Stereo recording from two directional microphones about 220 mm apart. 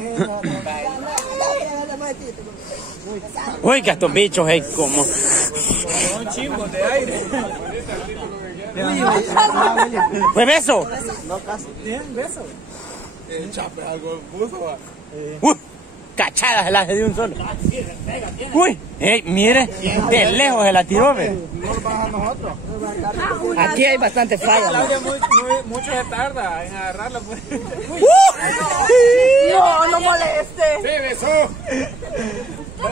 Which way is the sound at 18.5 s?
5° left (ahead or behind).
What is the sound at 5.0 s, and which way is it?
Snake, centre (ahead or behind).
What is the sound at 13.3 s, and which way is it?
Speech, 45° right (ahead or behind).